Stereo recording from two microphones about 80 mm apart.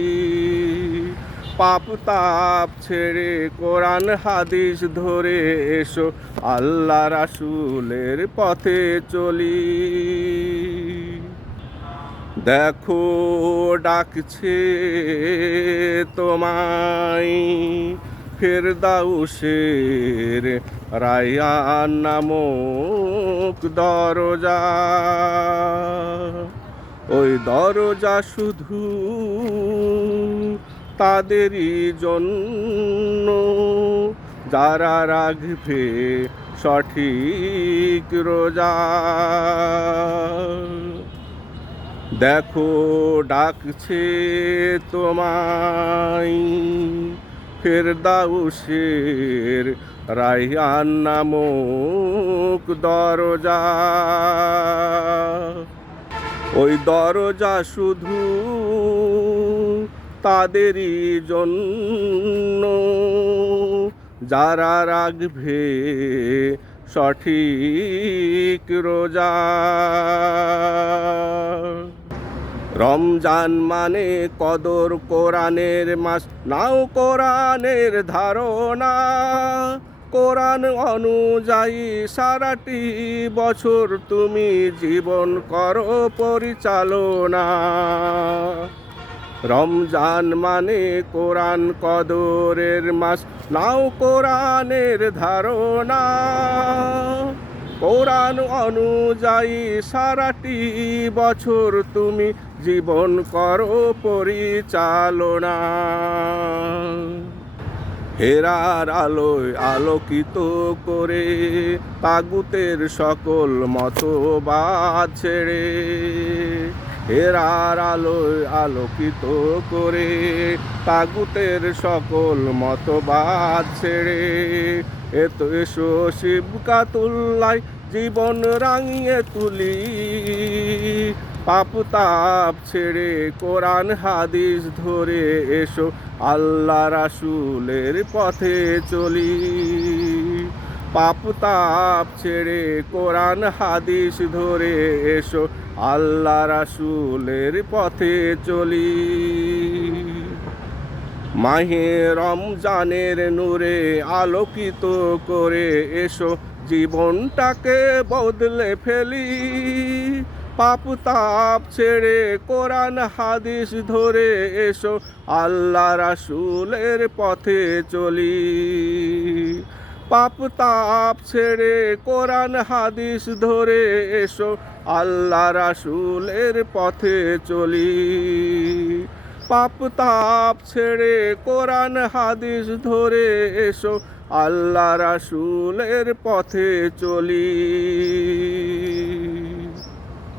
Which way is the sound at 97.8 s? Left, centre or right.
Centre.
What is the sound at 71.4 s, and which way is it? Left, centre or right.
Music, centre.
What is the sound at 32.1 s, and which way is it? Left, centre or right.
Speech, centre.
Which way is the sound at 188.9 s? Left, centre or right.
Centre.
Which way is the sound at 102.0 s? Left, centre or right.
Right.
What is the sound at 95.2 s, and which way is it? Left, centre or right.
Music, centre.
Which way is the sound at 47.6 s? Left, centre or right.
Centre.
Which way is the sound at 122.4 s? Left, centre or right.
Right.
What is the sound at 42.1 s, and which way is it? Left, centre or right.
Speech, centre.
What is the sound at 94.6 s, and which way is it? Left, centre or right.
Mantra, centre.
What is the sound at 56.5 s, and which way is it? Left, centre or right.
Music, centre.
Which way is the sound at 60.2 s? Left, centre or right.
Centre.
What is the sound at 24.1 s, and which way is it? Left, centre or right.
Music, centre.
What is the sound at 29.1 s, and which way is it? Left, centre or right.
Music, right.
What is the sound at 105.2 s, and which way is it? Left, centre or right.
Music, centre.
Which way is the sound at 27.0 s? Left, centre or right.
Centre.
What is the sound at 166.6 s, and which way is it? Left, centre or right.
Speech, centre.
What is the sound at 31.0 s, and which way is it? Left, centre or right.
Speech, centre.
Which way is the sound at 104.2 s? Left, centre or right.
Centre.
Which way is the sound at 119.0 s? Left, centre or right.
Centre.